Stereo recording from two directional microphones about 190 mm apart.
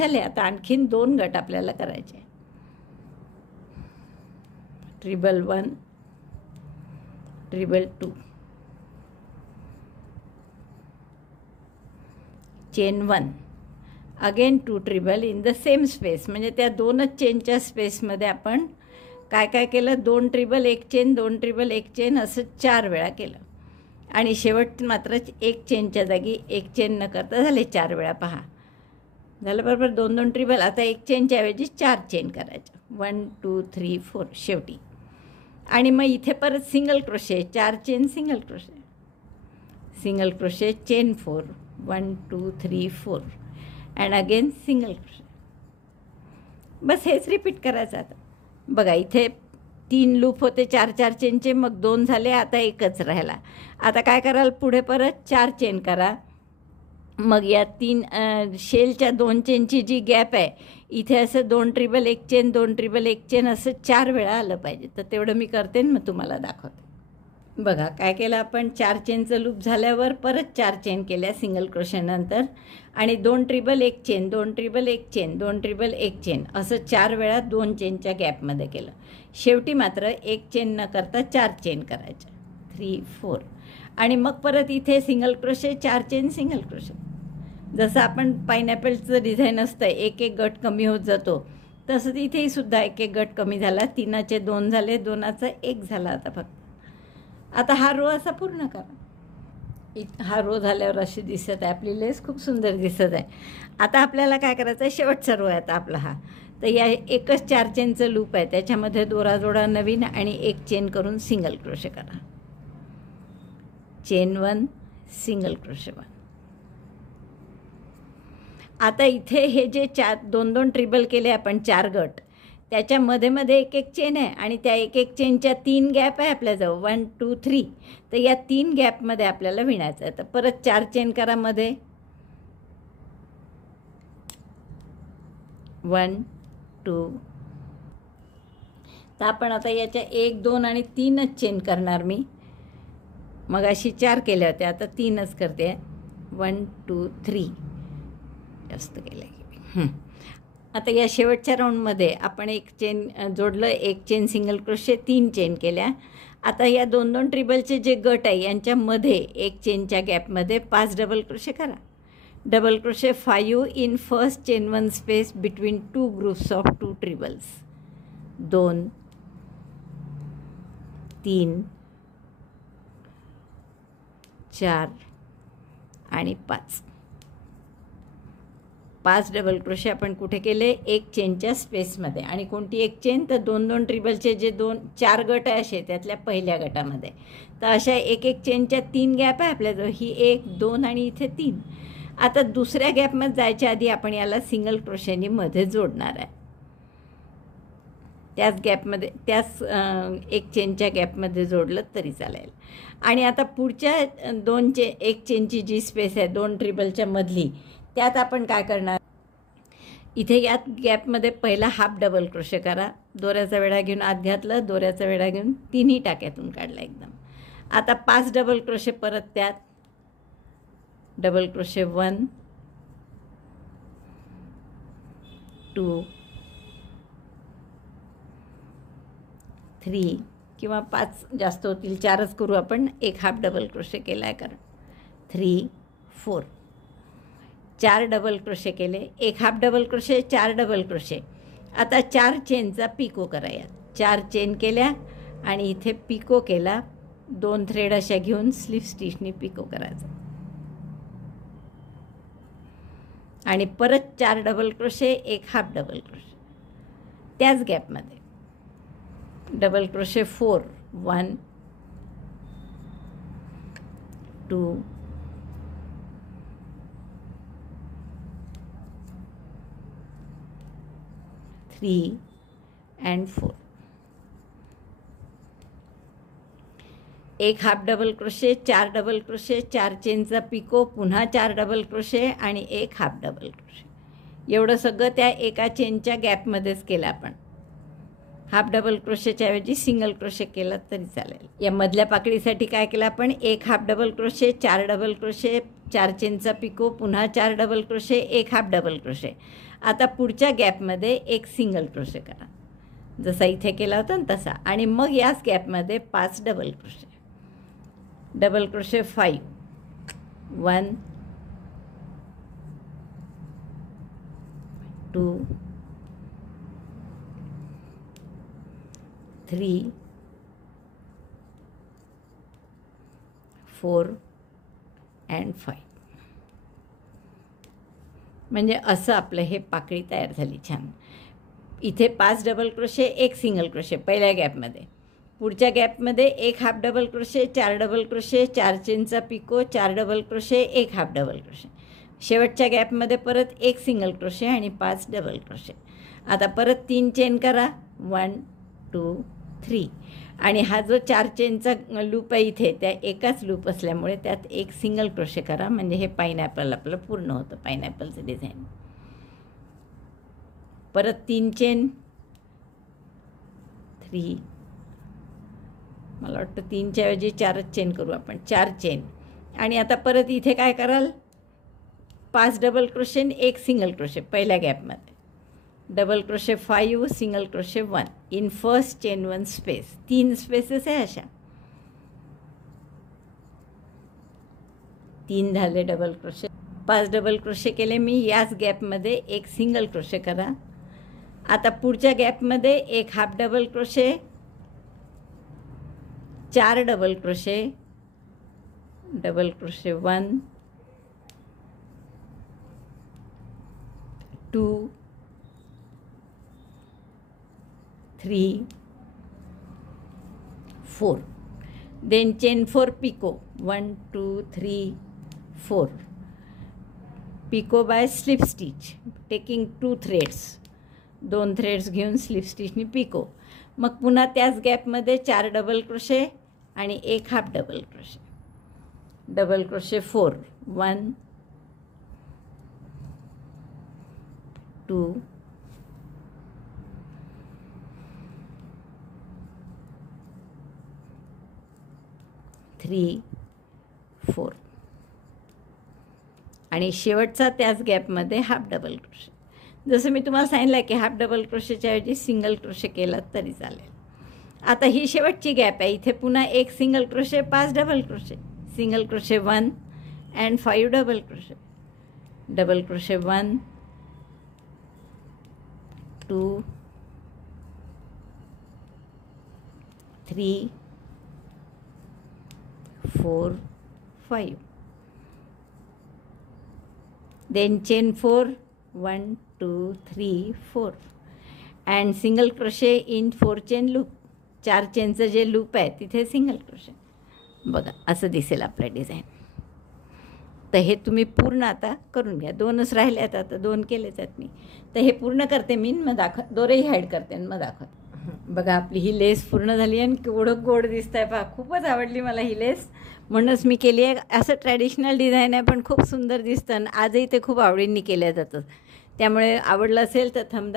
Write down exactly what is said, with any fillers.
झाले. आता आणखीन दोन गट आपल्याला करायचे. ट्रिबल one, ट्रिबल to, chain one, again to ट्रिबल in the same space. म्हणजे त्या दोनच चेनच्या स्पेसमध्ये आपण काय काय केलं, दोन ट्रिबल एक चेन, दोन ट्रिबल एक चेन असं चार वेळा केलं. आणि शेवट मात्र एक चेनच्या जागी एक चेन न करता झाले चार वेळा. पहा झालं बरोबर, दोन दोन ट्रिबल. आता एक चेनच्या ऐवजी चार चेन करायचं. वन टू थ्री फोर शेवटी. आणि मग इथे परत सिंगल क्रोशे, चार chain single crochet, single crochet, chain four, one two three four and again single crochet. बस हेच रिपीट करायचं. आता बघा इथे तीन लूप होते चार चार चेनचे, मग दोन झाले, आता एकच राहिला. आता काय कराल, पुढे परत चार चेन करा. मग या तीन शेलच्या दोन चेनची जी गॅप आहे इथे असं दोन ट्रिबल एक चेन, दोन ट्रिबल एक चेन असं चार वेळा आलं पाहिजे. तर तेवढं मी करते मग तुम्हाला दाखवते. बघा काय केलं आपण, चार चेनचं लूप झाल्यावर परत चार चेन केल्या सिंगल क्रोशेनंतर. आणि दोन ट्रिबल एक चेन, दोन ट्रिबल एक चेन, दोन ट्रिबल एक चेन असं चार वेळा दोन चेनच्या गॅपमध्ये केलं. शेवटी मात्र एक चेन न करता चार चेन करायच्या. Three four. आणि मग परत इथे सिंगल क्रोशे, चार चेन सिंगल क्रोशे. जसं आपण पायनॅपलचं डिझाईन असतं एक एक गट कमी होत जातो, तसं इथेही सुद्धा एक एक गट कमी झाला. तीनाचे दोन झाले, दोनाचा एक झाला आता फक्त. आता हा रो असा पूर्ण करा. हा रो झाल्यावर अशी दिसत आहे आपली लेस, खूप सुंदर दिसत आहे. आता आपल्याला काय करायचं आहे, शेवटचा रो आहे आता आपला हा. तर या एकच चार चेनचं लूप आहे, त्याच्यामध्ये दोरा जोडा नवीन आणि एक चेन करून सिंगल क्रोशे करा. Chain one, single crochet one. आता इथे हे जे चार दोन दोन ट्रिबल केले आपण चार गट, त्याच्या मध्ये मध्ये एक एक चेन आहे आणि त्या एक एक चेनच्या तीन गॅप आहे आपल्याजवळ, वन टू थ्री. तर या तीन गॅपमध्ये आपल्याला विणायचं आहे. तर परत चार चेन करा मध्ये, वन टू. तर आपण आता याच्या एक दोन आणि तीनच चेन करणार मी. मग अशी चार केल्या होत्या, आता तीनच करते. वन टू थ्री जास्त केलं की. आता या शेवटच्या राऊंडमध्ये आपण एक चेन जोडलं, एक चेन सिंगल क्रोशे, तीन चेन केल्या. आता या दोन दोन ट्रिबलचे जे गट आहे यांच्यामध्ये एक चेनच्या गॅपमध्ये पाच डबल क्रोशे करा. Double crochet five in first chain one space between two groups of to ट्रिबल्स. दोन, तीन, चार आणि पाच. पाच डबल क्रोशे आपण कुठे केले, एक चेनच्या स्पेसमध्ये. आणि कोणती एक चेन, तर दोन दोन ट्रिबलचे जे दोन चार गट आहे असे त्यातल्या पहिल्या गटामध्ये. तर अशा एक एक चेनच्या तीन गॅप आहे आपल्याजवळ, ही एक दोन आणि इथे तीन. आता दुसऱ्या गॅपमध्ये जायच्या आधी आपण याला सिंगल क्रोशेनी मध्ये जोडणार आहे. त्याच गॅपमध्ये त्याच एक चेनच्या गॅपमध्ये जोडलं तरी चालेल. आणि आता पुढच्या दोन चे एक चेनची जी स्पेस आहे दोन ट्रिबलच्या मधली, त्यात आपण काय करणार, इथे यात गॅपमध्ये पहिला हाफ डबल क्रोशे करा. दोऱ्याचा वेढा घेऊन आत घातलं, दोऱ्याचा वेढा घेऊन तिन्ही टाक्यातून काढला एकदम. आता पाच डबल क्रोशे परत त्यात. Double crochet one, to, three किंवा पाच जास्त होतील, चारच करू आपण. एक हाफ डबल क्रोशे केला आहे कारण. Three four. चार डबल क्रोशे केले, एक हाफ डबल क्रोशे, चार डबल क्रोशे. आता चार चेनचा पिको करा. यात चार चेन केल्या आणि इथे पिको केला. दोन थ्रेड अशा घेऊन स्लीव स्टिचनी पिको करायचं. आणि परत चार डबल क्रोशे, एक हाफ डबल क्रोशे त्याच गॅपमध्ये. Double crochet four, one, to, three and four. एक हाफ डबल क्रोशे, चार डबल क्रोशे, चार चेनचा पिको, पुन्हा चार डबल क्रोशे आणि एक हाफ डबल क्रोशे. एवढं सगळं त्या एका चेनच्या गॅपमध्येच केलं आपण. हाफ डबल क्रोशेच्या ऐवजी सिंगल क्रोशे केलं तरी चालेल. या मधल्या पाकळीसाठी काय केलं आपण, एक हाफ डबल क्रोशे, चार डबल क्रोशे, चार चेनचा पिको, पुन्हा चार डबल क्रोशे, एक हाफ डबल क्रोशे. आता पुढच्या गॅपमध्ये एक सिंगल क्रोशे करा, जसा इथे केला होता ना तसा, आणि मग याच गॅपमध्ये पाच double crochet. Double crochet five, one, to, three, four and five. म्हणजे असं आपलं हे पाकळी तयार झाली छान. इथे पाच डबल क्रोशे, एक सिंगल क्रोशे पहिल्या गॅपमध्ये, पुढच्या गॅपमध्ये एक हाफ डबल क्रोशे, चार डबल क्रोशे, चार चेनचा पिको, चार डबल क्रोशे, एक हाफ डबल क्रोशे. शेवटच्या गॅपमध्ये परत एक सिंगल क्रोशे आणि पाच डबल क्रोशे. आता परत तीन चेन करा, वन, टू, थ्री, आणि हा जो चार चेनचा लूप आहे इथे त्या एकाच लूप असल्यामुळे त्यात एक सिंगल क्रोशे करा. म्हणजे हे पाईनॅपल आपलं पूर्ण होतं, पाईनॅपलचं डिझाईन. परत तीन चेन, थ्री, मला वाटतं तीनच्या ऐवजी चारच चेन करू आपण, चार चेन. आणि आता परत इथे काय कराल, पाच डबल क्रोशे आणि एक सिंगल क्रोशे पहिल्या गॅपमध्ये. Double crochet five, single crochet one in first chain one space. तीन स्पेसेस आहे अशा, तीन झाले डबल क्रोशे. पाच डबल क्रोशे केले मी, याच गॅपमध्ये एक सिंगल क्रोशे करा. आता पुढच्या गॅपमध्ये एक हाफ डबल क्रोशे, चार double crochet, double crochet one, to, three, four. Then chain four pico, one, to, three, four. Pico bye slip stitch, taking to threads. दोन थ्रेड्स घेऊन स्लिप स्टिचनी पिको. मग पुन्हा त्याच गॅपमध्ये चार डबल क्रोशे आणि एक half double crochet. Double crochet four, one, to, three, four, आणि शेवटचा त्याच गॅपमध्ये हाफ डबल क्रोशे. जसं मी तुम्हाला सांगितलं की हाफ डबल क्रोशेच्या ऐवजी सिंगल क्रोशे केला तरी चालेल. आता ही शेवटची गॅप आहे, इथे पुन्हा एक सिंगल क्रोशे, पाच double crochet. Single crochet one and five double crochet. Double crochet one, to, three, four, five. Then chain four, one, to, three, four, and single crochet in four chain loop. चार चेनचं जे loop आहे तिथे single crochet. बघा असं दिसेल आपलं design. तर हे तुम्ही पूर्ण आता करून घ्या. दोनच राहिले आहेत, आता दोन केलेच आहेत मी. तर हे पूर्ण करते मी, मग दाखव, दोरेही हाईड करते आणि मग दाखवते. बघा आपली ही लेस पूर्ण झाली आणि केवढं गोड दिसत आहे पहा. खूपच आवडली मला ही लेस, म्हणूनच मी केली आहे. असं ट्रॅडिशनल डिझाईन आहे पण खूप सुंदर दिसतं आणि आजही ते खूप आवडीने केल्या जातं. त्यामुळे आवडलं असेल तर थंब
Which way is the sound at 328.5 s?
35° left (ahead or behind).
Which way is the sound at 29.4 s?
35° left (ahead or behind).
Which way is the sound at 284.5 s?
40° left (ahead or behind).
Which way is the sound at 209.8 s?
40° left (ahead or behind).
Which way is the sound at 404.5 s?
40° left (ahead or behind).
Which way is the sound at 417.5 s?
35° left (ahead or behind).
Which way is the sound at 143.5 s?
40° left (ahead or behind).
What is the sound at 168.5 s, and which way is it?
A woman's voice, 40° left (ahead or behind).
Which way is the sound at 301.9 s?
40° left (ahead or behind).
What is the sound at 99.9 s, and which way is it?
A woman's voice, 25° left (ahead or behind).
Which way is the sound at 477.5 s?
35° left (ahead or behind).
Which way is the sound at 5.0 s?
40° left (ahead or behind).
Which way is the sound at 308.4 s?
40° left (ahead or behind).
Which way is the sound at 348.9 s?
40° left (ahead or behind).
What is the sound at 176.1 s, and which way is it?
A woman's voice, 40° left (ahead or behind).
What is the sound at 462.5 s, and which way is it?
A woman's voice, 40° left (ahead or behind).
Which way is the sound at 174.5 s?
40° left (ahead or behind).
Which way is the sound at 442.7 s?
40° left (ahead or behind).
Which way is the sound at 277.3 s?
35° left (ahead or behind).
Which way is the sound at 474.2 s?
40° left (ahead or behind).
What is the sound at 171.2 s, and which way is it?
A woman's voice, 40° left (ahead or behind).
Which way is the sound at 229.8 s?
35° left (ahead or behind).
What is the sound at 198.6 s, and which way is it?
A woman's voice, 40° left (ahead or behind).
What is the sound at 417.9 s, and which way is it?
Speech, 35° left (ahead or behind).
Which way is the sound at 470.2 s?
40° left (ahead or behind).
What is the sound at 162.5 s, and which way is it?
A woman's voice, 40° left (ahead or behind).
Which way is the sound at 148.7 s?
40° left (ahead or behind).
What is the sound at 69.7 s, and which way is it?
A woman's voice, 35° left (ahead or behind).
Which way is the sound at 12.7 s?
40° left (ahead or behind).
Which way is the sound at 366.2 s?
35° left (ahead or behind).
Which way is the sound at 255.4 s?
40° left (ahead or behind).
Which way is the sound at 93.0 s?
35° left (ahead or behind).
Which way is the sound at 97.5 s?
30° left (ahead or behind).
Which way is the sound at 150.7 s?
30° left (ahead or behind).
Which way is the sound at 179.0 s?
40° left (ahead or behind).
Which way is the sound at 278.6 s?
35° left (ahead or behind).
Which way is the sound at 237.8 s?
35° left (ahead or behind).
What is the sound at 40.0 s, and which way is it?
A woman's voice, 40° left (ahead or behind).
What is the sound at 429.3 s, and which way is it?
Speech, 15° left (ahead or behind).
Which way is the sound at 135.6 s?
40° left (ahead or behind).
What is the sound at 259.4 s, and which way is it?
A woman's voice, 40° left (ahead or behind).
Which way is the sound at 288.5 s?
40° left (ahead or behind).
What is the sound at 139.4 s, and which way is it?
A woman's voice, 30° left (ahead or behind).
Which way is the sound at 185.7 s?
35° left (ahead or behind).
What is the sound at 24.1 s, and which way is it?
A woman's voice, 40° left (ahead or behind).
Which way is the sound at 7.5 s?
40° left (ahead or behind).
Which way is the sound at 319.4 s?
40° left (ahead or behind).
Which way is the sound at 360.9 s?
35° left (ahead or behind).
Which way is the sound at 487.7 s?
45° left (ahead or behind).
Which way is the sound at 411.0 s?
40° left (ahead or behind).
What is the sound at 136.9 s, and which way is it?
A woman's voice, 40° left (ahead or behind).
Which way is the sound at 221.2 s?
40° left (ahead or behind).